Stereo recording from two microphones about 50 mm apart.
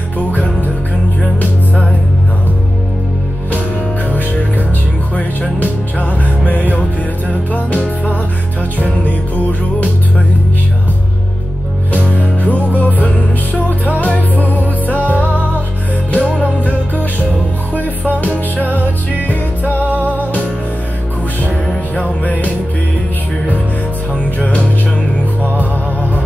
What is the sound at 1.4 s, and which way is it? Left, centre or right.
Music, left.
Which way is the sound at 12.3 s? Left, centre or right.
Left.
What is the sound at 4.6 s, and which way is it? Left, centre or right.
Music, left.